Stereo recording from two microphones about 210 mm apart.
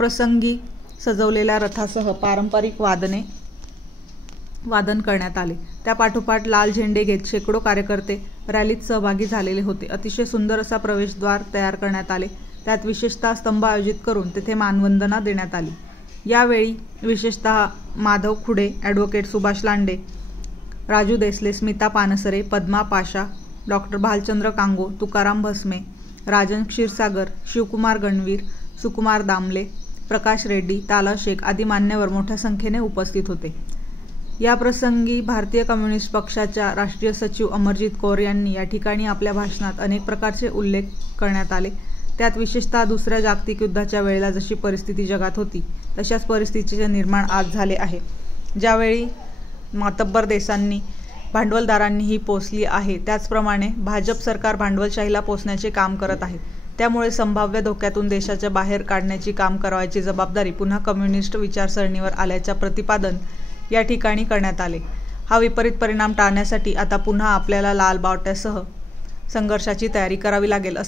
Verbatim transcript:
प्रसंगी सजवलेल्या रथासह पारंपरिक वादने वादन करण्यात आले। त्या पाठोपाठ लाल झेंडे घेत शेकडो कार्यकर्ते रॅलीत सहभागी झालेले होते। अतिशय सुंदर असा प्रवेशद्वार तयार करण्यात आले। त्यात विशेषतः स्तंभ आयोजित करून तेथे मानवंदना देण्यात आली। यावेळी विशेषतः Madhav Khude, advocate Subhash Lande, Raju Desale, Smita Pansare, Padma Pasha, doctor Bhalchandra Congo, Tukaram Bhasme, Rajan Kshirsagar, Shivakumar Ganvir, सुकुमार दामले, प्रकाश रेड्डी, ताला शेख आदी मान्यवर मोठ्या संख्येने उपस्थित होते। या प्रसंगी भारतीय कम्युनिस्ट पक्षाच्या राष्ट्रीय सचिव अमरजीत कौर यांनी या ठिकाणी आपल्या भाषणात अनेक प्रकारचे उल्लेख करण्यात आले। त्यात विशेषतः दुसऱ्या जागतिक युद्धाच्या वेळेला जशी परिस्थिती जगात होती तशाच परिस्थितीचे निर्माण आज झाले आहे, ज्यावेळी मातब्बर देशांनी भांडवलदारांनीही पोचली आहे, त्याचप्रमाणे भाजप सरकार भांडवलशाहीला पोचण्याचे काम करत आहे। त्यामुळे संभाव्य धोक्यातून देशाच्या बाहेर काढण्याची काम करायची जबाबदारी पुन्हा कम्युनिस्ट विचारसरणीवर आल्याचे प्रतिपादन या ठिकाणी करण्यात आले। हा विपरीत परिणाम टाळण्यासाठी आता पुन्हा आपल्याला लाल बावट्यासह संघर्षाची तयारी करावी लागेल।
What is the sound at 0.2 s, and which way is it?
A woman's voice, 15° left (ahead or behind).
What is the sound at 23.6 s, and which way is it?
Speech, 5° left (ahead or behind).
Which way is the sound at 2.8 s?
15° right (ahead or behind).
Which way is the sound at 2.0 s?
30° right (ahead or behind).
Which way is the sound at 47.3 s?
5° left (ahead or behind).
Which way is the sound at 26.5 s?
10° left (ahead or behind).